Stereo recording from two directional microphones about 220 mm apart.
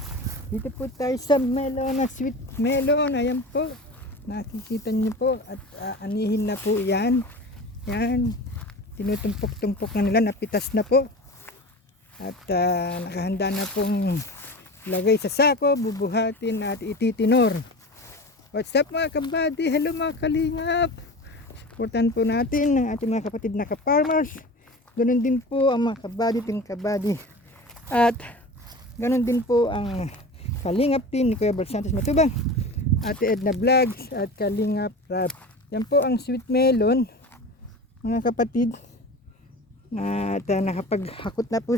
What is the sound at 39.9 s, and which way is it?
Speech, 30° left (ahead or behind).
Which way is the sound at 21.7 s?
50° left (ahead or behind).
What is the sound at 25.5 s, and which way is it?
Speech, 20° left (ahead or behind).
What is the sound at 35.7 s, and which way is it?
Speech, 50° left (ahead or behind).